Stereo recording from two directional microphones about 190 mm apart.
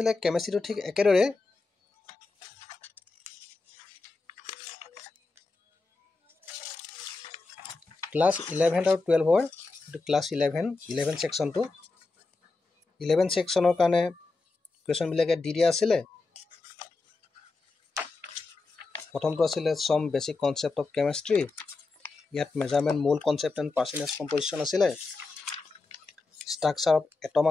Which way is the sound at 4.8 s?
35° left (ahead or behind).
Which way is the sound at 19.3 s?
Centre (ahead or behind).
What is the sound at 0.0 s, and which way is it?
Speech, centre (ahead or behind).